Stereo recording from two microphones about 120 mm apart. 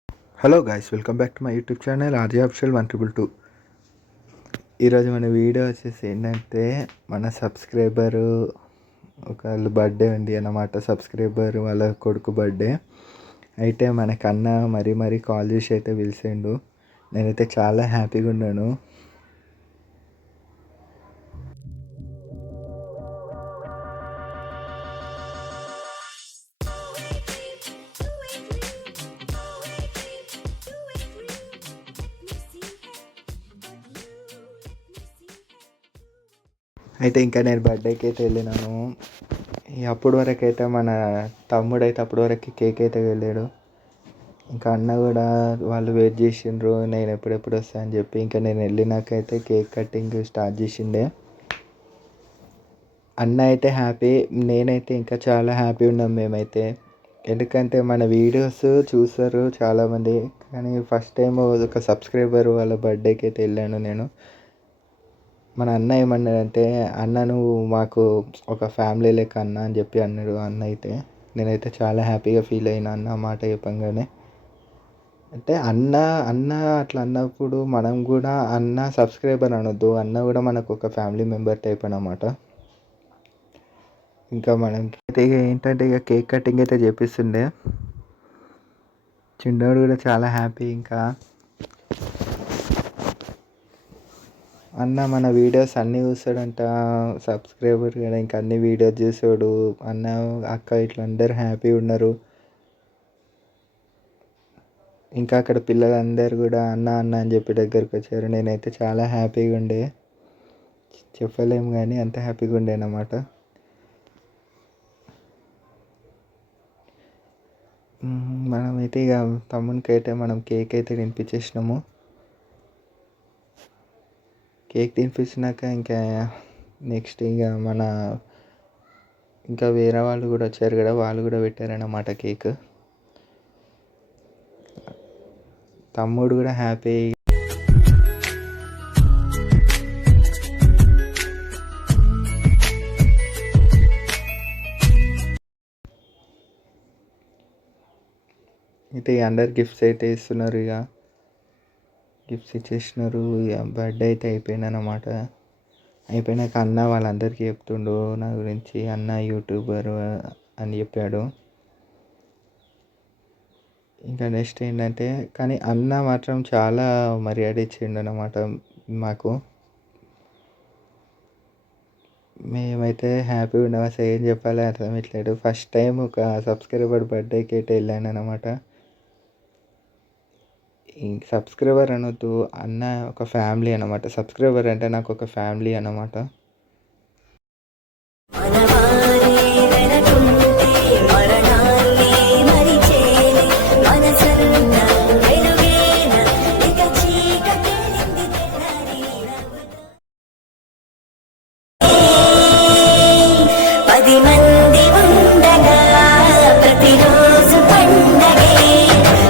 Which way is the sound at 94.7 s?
5° left (ahead or behind).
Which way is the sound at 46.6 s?
10° left (ahead or behind).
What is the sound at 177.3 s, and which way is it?
Speech, 15° left (ahead or behind).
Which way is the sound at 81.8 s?
30° left (ahead or behind).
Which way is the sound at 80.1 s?
40° left (ahead or behind).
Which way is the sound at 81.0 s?
40° left (ahead or behind).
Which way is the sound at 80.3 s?
20° left (ahead or behind).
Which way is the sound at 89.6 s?
Centre (ahead or behind).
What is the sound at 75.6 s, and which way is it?
Speech, 10° left (ahead or behind).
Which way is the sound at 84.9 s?
65° left (ahead or behind).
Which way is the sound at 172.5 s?
75° left (ahead or behind).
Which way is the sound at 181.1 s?
60° left (ahead or behind).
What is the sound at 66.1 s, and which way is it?
Speech, 25° left (ahead or behind).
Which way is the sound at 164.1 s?
70° left (ahead or behind).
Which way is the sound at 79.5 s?
20° left (ahead or behind).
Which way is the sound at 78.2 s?
40° left (ahead or behind).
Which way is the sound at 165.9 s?
75° left (ahead or behind).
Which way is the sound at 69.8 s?
10° left (ahead or behind).